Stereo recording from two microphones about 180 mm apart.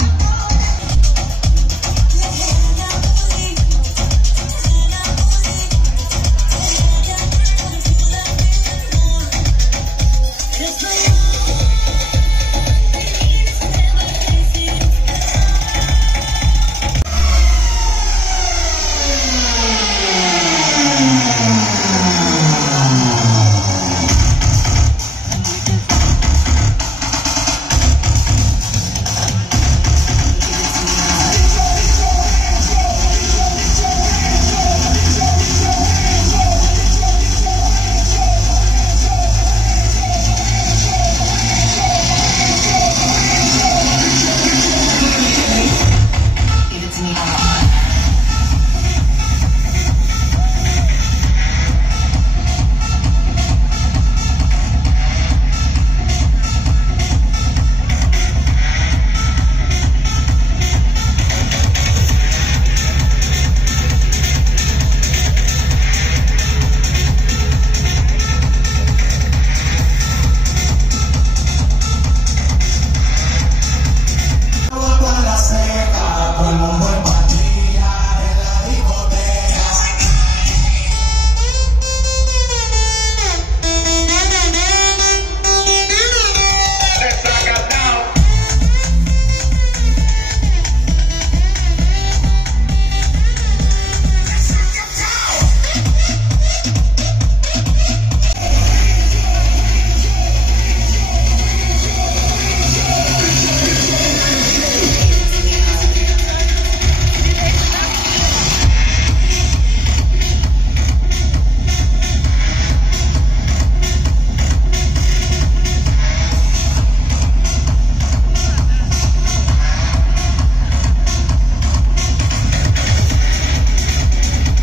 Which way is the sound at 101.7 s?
55° right (ahead or behind).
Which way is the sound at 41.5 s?
Centre (ahead or behind).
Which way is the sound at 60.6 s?
75° right (ahead or behind).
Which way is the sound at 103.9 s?
55° right (ahead or behind).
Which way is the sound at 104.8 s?
55° right (ahead or behind).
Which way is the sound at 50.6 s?
80° right.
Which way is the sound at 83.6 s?
60° right (ahead or behind).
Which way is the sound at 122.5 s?
75° right (ahead or behind).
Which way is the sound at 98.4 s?
65° right (ahead or behind).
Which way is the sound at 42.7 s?
20° right (ahead or behind).